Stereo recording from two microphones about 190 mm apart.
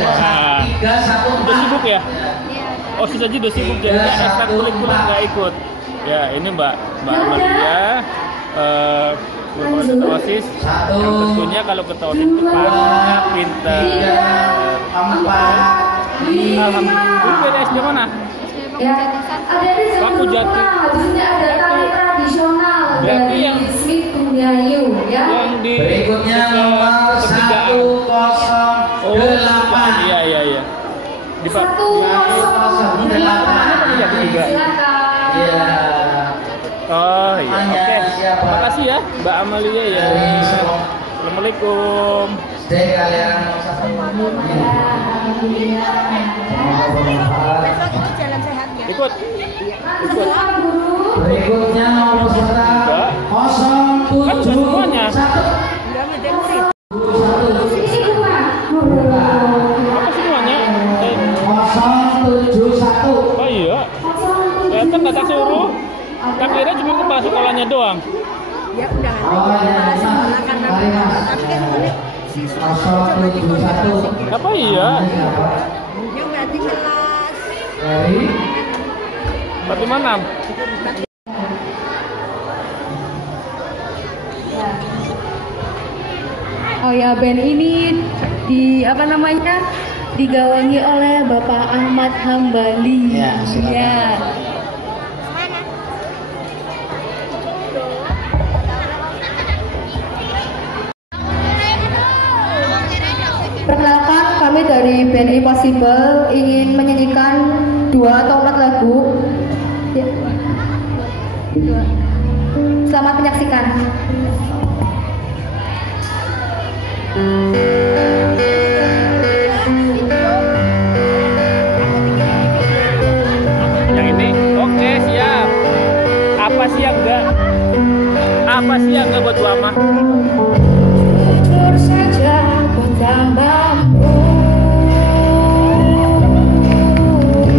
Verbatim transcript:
Nah, udah sibuk ya? Oh, sudah aja udah sibuk jadi ekstra kulit-kulit nggak ikut. Ya, ini Mbak Mbak Amalia uh, berproses OSIS. Yang tentunya kalau ketua OSIS itu pasnya pintar. Alhamdulillah. P N S di mana? Ya, ada di Paku Jati. Maksudnya ada tari tradisional dari Smith Bungayu ya. Yang di berikutnya nomor satu kosong delapan. Iya iya iya. Di satu kosong delapan. Silakan. Iya. Oh iya. Oke. Terima kasih ya Mbak Amalia ya. Assalamualaikum. Dek kalian ikut ikut berikutnya nomor serta nol tujuh satu apa semuanya nol tujuh satu. Oh iya ternyata nggak tak suruh tak kira cuma kepala sekolahnya doang ya udah kepala sekolah karena tapi kan nol tujuh satu apa iya yang berarti kelas empat lima enam. Oh ya, band ini di apa namanya digawangi oleh Bapak Ahmad Hambali. Ya, silakan. Ya. Perkenalkan, kami dari band Impossible ingin menyanyikan dua atau empat lagu. Ya. Selamat menyaksikan. Yang ini, oke siap. Apa sih yang enggak? Apa sih yang enggak buat lama? Jujur saja, kau tak mampu.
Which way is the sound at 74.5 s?
20° left (ahead or behind).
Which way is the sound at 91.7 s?
40° right (ahead or behind).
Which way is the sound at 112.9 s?
45° left (ahead or behind).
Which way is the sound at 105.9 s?
50° left (ahead or behind).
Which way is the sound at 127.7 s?
35° left (ahead or behind).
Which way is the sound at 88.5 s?
50° right (ahead or behind).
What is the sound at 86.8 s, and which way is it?
A woman's voice, 45° right (ahead or behind).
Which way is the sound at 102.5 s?
50° left (ahead or behind).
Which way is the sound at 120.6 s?
45° left (ahead or behind).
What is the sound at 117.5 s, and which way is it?
Music, 50° left (ahead or behind).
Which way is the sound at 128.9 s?
20° left (ahead or behind).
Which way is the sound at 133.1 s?
35° left (ahead or behind).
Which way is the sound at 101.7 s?
40° left (ahead or behind).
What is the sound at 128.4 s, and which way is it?
Music, 10° left (ahead or behind).